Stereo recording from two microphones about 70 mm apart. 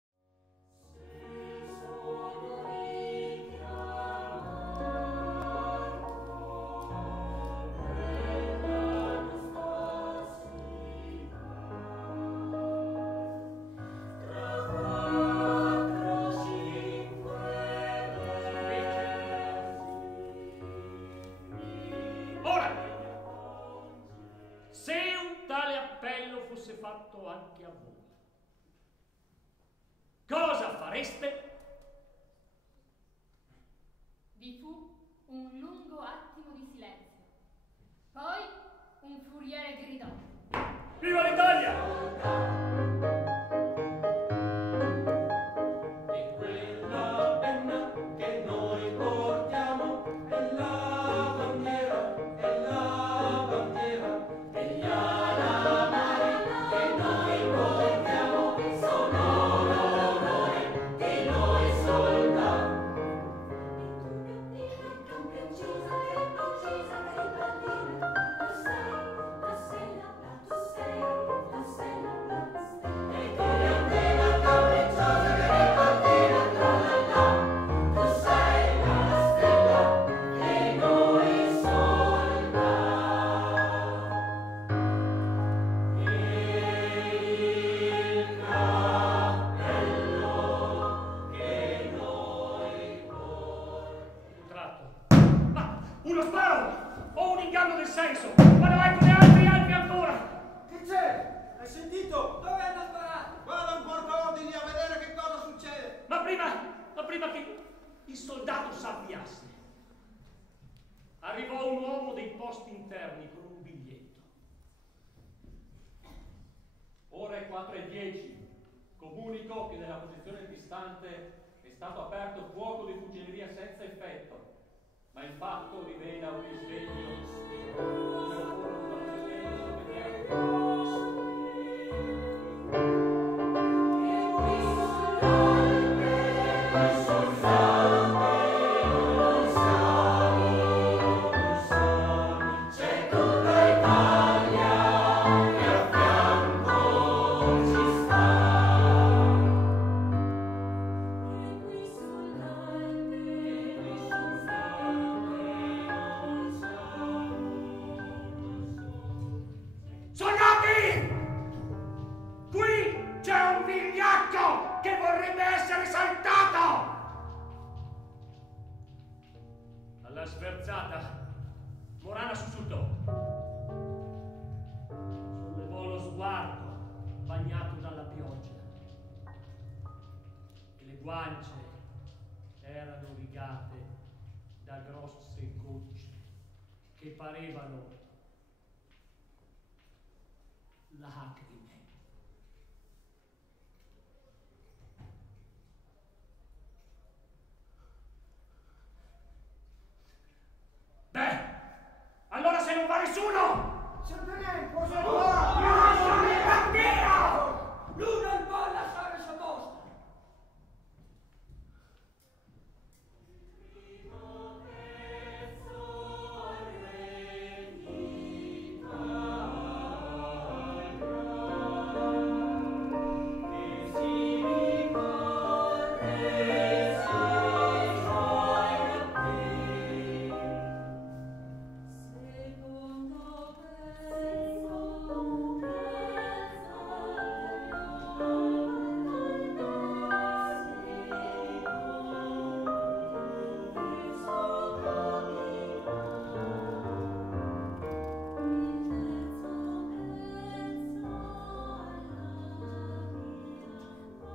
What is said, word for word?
Fosse fatto anche a voi, cosa fareste? Vi fu un lungo attimo di silenzio, poi un furiere gridò: Viva l'Italia! Uno sparo o un inganno del senso, ma no, eccone altri, altri ancora. Che c'è? Hai sentito? Dove hanno sparato? Vada un portaordini a vedere che cosa succede. Ma prima, ma prima che il soldato s'avviasse, arrivò un uomo dei posti interni con un biglietto. Ore quattro e dieci. Comunico che nella posizione distante è stato aperto fuoco di fucilleria senza effetto, ma il fatto rivela un risveglio. Alla sferzata, Morana sussultò. Sollevò lo sguardo, bagnato dalla pioggia, e le guance erano rigate da grosse gocce che parevano lacrime. Beh, allora se non va nessuno! Serpenè, cosa fa? Lasciami il bambino! Lui non può lasciare sua posta!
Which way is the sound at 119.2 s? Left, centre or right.
Right.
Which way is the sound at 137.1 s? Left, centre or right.
Centre.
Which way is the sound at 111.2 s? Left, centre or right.
Centre.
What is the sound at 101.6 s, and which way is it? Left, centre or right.
A man's voice, right.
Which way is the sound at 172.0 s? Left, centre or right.
Centre.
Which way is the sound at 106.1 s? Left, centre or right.
Centre.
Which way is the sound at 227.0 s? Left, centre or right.
Centre.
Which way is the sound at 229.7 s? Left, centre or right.
Centre.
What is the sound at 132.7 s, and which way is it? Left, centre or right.
Music, right.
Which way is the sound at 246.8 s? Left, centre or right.
Centre.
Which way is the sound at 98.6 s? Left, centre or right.
Centre.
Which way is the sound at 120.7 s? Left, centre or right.
Right.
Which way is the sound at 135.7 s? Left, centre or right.
Centre.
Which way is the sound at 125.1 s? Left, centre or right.
Right.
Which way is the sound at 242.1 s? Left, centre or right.
Centre.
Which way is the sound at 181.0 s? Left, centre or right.
Centre.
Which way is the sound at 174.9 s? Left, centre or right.
Centre.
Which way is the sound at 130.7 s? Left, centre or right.
Centre.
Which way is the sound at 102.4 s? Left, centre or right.
Right.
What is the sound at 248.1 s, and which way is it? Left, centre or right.
Music, centre.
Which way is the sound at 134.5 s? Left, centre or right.
Centre.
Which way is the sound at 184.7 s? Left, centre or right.
Centre.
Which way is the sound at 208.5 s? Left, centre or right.
Right.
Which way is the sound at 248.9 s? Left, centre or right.
Centre.